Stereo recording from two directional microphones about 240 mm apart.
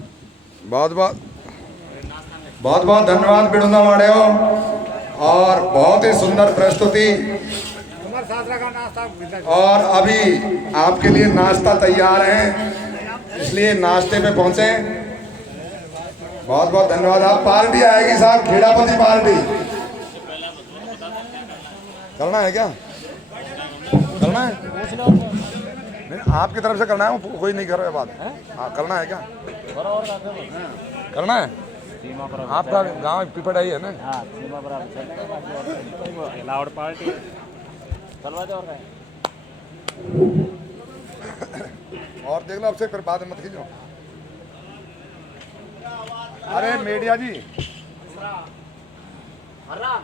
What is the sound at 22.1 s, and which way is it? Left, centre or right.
A man's voice, centre.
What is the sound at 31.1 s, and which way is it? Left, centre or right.
A man's voice, centre.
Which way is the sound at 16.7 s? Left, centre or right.
Centre.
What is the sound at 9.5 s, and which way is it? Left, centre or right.
A man's voice, centre.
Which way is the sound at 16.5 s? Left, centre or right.
Centre.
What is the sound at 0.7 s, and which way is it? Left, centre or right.
A man's voice, centre.